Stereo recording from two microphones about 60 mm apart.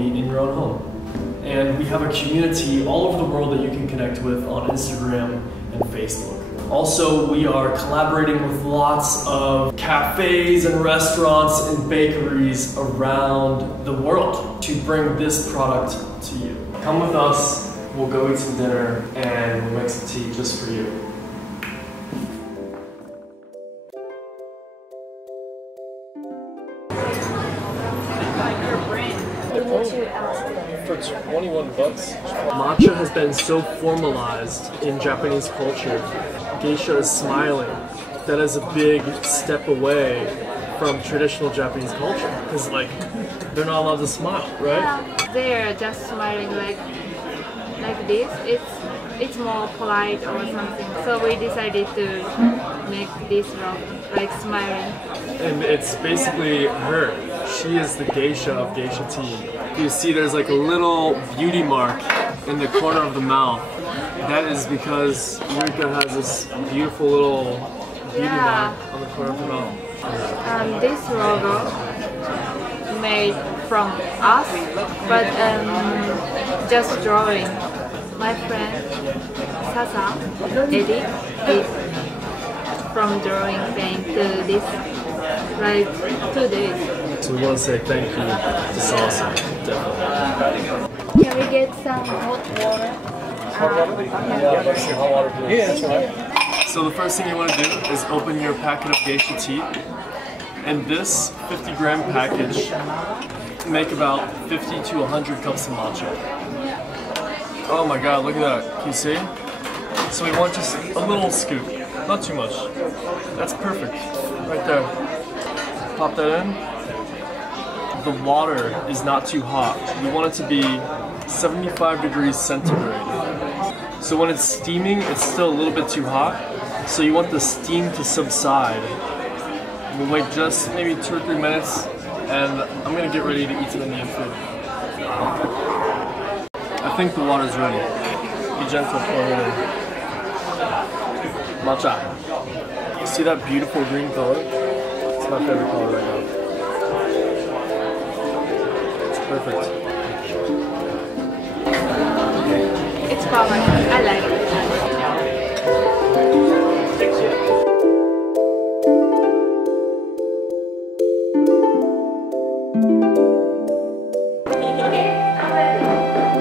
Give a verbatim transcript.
in your own home. And we have a community all over the world that you can connect with on Instagram and Facebook. Also, we are collaborating with lots of cafes and restaurants and bakeries around the world to bring this product to you. Come with us, we'll go eat some dinner, and we'll make some tea just for you. For twenty-one bucks. Matcha has been so formalized in Japanese culture. Geisha is smiling. That is a big step away from traditional Japanese culture because, like, they're not allowed to smile, right? They're just smiling like like this. It's it's more polite or something. So we decided to make this rock like smiling. And it's basically her. She is the geisha of geisha tea. You see there's like a little beauty mark in the corner of the mouth. That is because Yurika has this beautiful little beauty yeah. mark on the corner of the mouth. Um, this logo made from us, but um, just drawing. My friend Sasa, Eddie, did from drawing paint to this, like two days. So we want to say thank you to Sasa, definitely. Can we get some hot water? Hot water? Yeah, let's see hot water, please. Yeah, that's right. So the first thing you want to do is open your packet of geisha tea. And this fifty gram package make about fifty to one hundred cups of matcha. Oh my god, look at that. Can you see? So we want just a little scoop, not too much. That's perfect, right there. Pop that in. The water is not too hot. We want it to be seventy-five degrees centigrade. So when it's steaming, it's still a little bit too hot. So you want the steam to subside. We'll wait just maybe two or three minutes, and I'm gonna get ready to eat some Indian food. I think the water's ready. Be gentle, pour it in. Matcha. You see that beautiful green color? It's my favorite color right now. It's perfect. It's perfect. I like it.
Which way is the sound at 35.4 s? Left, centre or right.
Centre.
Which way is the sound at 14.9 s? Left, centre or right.
Centre.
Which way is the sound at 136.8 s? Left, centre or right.
Centre.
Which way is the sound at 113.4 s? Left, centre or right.
Centre.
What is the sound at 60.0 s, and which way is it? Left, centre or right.
Speech, centre.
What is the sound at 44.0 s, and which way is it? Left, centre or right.
Speech, centre.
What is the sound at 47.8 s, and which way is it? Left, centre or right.
Speech, centre.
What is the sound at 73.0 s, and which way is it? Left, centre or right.
A woman's voice, centre.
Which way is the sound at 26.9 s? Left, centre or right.
Left.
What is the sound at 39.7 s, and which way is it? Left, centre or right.
Speech, centre.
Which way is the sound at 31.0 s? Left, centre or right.
Centre.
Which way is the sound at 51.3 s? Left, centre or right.
Centre.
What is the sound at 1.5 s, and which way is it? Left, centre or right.
Speech, centre.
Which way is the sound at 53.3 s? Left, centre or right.
Centre.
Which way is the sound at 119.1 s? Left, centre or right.
Centre.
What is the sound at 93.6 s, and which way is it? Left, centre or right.
Speech, right.